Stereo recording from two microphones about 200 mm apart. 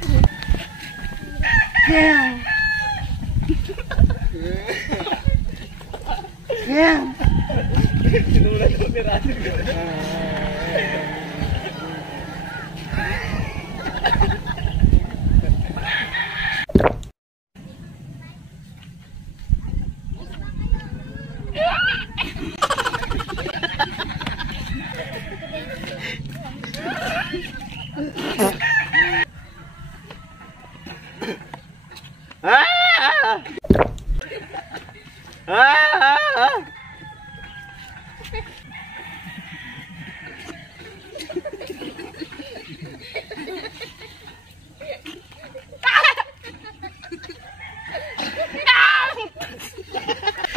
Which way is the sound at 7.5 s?
45° left (ahead or behind).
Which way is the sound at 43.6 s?
55° right (ahead or behind).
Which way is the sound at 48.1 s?
45° left (ahead or behind).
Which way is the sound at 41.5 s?
50° right (ahead or behind).